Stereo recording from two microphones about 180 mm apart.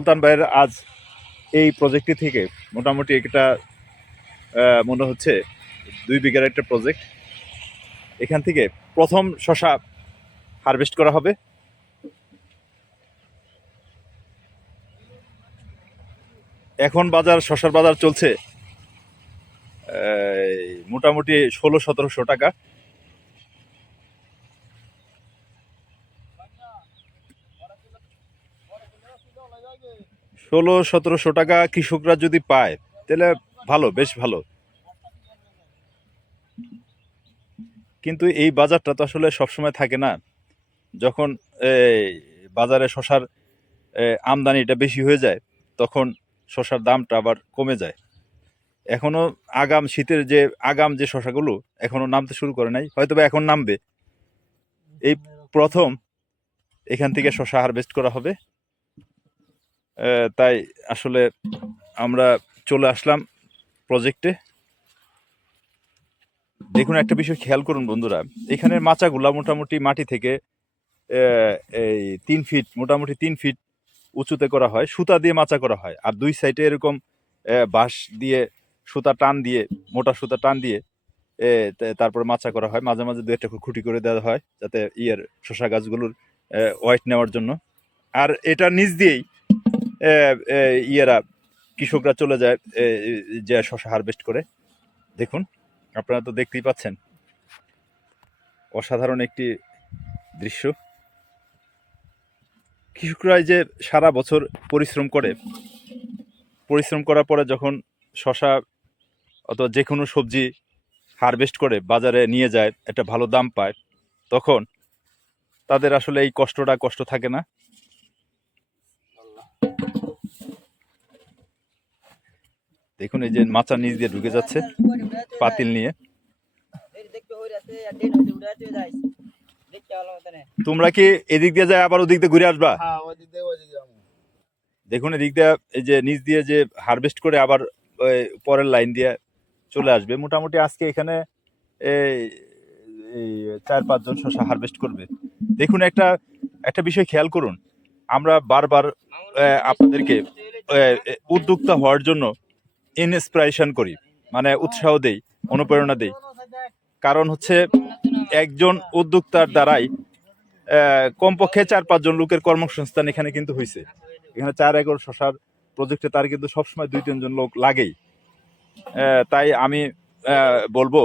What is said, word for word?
সন্তান ভাইয়ের আজ এই প্রজেক্টটি থেকে মোটামুটি একটা মনে হচ্ছে দুই বিঘার একটা প্রজেক্ট। এখান থেকে প্রথম শশা হারভেস্ট করা হবে। এখন বাজার শশার বাজার চলছে মোটামুটি ষোলো সতেরোশো টাকা। ষোলো সতেরোশো টাকা কৃষকরা যদি পায় তাহলে ভালো, বেশ ভালো। কিন্তু এই বাজারটা তো আসলে সবসময় থাকে না। যখন বাজারে শশার আমদানিটা বেশি হয়ে যায় তখন শশার দামটা আবার কমে যায়। এখনও আগাম শীতের যে আগাম যে শশাগুলো এখনও নামতে শুরু করে নাই, হয়তো বা এখন নামবে। এই প্রথম এখান থেকে শশা হারভেস্ট করা হবে। তাই আসলে আমরা চলে আসলাম প্রজেক্টে। দেখুন, একটা বিষয় খেয়াল করুন বন্ধুরা, এখানের মাচাগুলা মোটামুটি মাটি থেকে এই তিন ফিট মোটামুটি তিন ফিট উঁচুতে করা হয়, সুতা দিয়ে মাচা করা হয়। আর দুই সাইডে এরকম বাঁশ দিয়ে সুতা টান দিয়ে, মোটা সুতা টান দিয়ে তারপরে মাচা করা হয়। মাঝে মাঝে দু একটা খুঁটি করে দেওয়া হয় যাতে ইয়ের শশা গাছগুলোর ওয়েট নেওয়ার জন্য। আর এটা নিচ দিয়েই ইয়েরা কৃষকরা চলে যায় যে শশা হারভেস্ট করে। দেখুন, আপনারা তো দেখতেই পাচ্ছেন, অসাধারণ একটি দৃশ্য। কৃষকরা যে সারা বছর পরিশ্রম করে, পরিশ্রম করার পরে যখন শশা অথবা যে কোনো সবজি হারভেস্ট করে বাজারে নিয়ে যায়, একটা ভালো দাম পায়, তখন তাদের আসলে এই কষ্টটা কষ্ট থাকে না। দেখুন, এই যে মাচা নিচ দিয়ে ঢুকে যাচ্ছে পাতিল নিয়ে। তোমরা কি এদিক দিয়ে যায় আবার ওদিক দিয়ে ঘুরে আসবা? দেখুন, এদিক দিয়ে এই যে নিচ দিয়ে যে হারভেস্ট করে আবার পরের লাইন দিয়ে চলে আসবে। মোটামুটি আজকে এখানে এই চার পাঁচজন শশা হারভেস্ট করবে। দেখুন, একটা একটা বিষয় খেয়াল করুন, আমরা বারবার আপনাদেরকে উদ্যোক্তা হওয়ার জন্য ইন্সপিরেশন করি, মানে উৎসাহ দেই, অনুপ্রেরণা দেই। কারণ হচ্ছে একজন উদ্যোক্তার দ্বারাই কমপক্ষে চার পাঁচজন লোকের কর্মসংস্থান এখানে কিন্তু হয়েছে। এখানে চার একর শশার প্রজেক্টে তার কিন্তু সবসময় দুই তিনজন লোক লাগেই। তাই আমি বলবো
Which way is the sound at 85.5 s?
Centre (ahead or behind).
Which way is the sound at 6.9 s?
60° left (ahead or behind).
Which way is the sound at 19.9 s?
5° left (ahead or behind).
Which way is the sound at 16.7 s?
10° left (ahead or behind).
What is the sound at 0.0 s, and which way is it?
Speech, 10° left (ahead or behind).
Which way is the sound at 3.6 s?
65° left (ahead or behind).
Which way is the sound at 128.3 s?
10° right (ahead or behind).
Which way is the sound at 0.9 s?
35° left (ahead or behind).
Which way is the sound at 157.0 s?
5° left (ahead or behind).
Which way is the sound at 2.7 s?
5° left (ahead or behind).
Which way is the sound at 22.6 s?
55° right (ahead or behind).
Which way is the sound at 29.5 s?
25° right (ahead or behind).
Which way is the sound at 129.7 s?
30° right (ahead or behind).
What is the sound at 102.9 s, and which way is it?
Speech, 5° left (ahead or behind).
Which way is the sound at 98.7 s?
5° left (ahead or behind).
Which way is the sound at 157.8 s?
60° left (ahead or behind).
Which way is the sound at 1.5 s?
15° left (ahead or behind).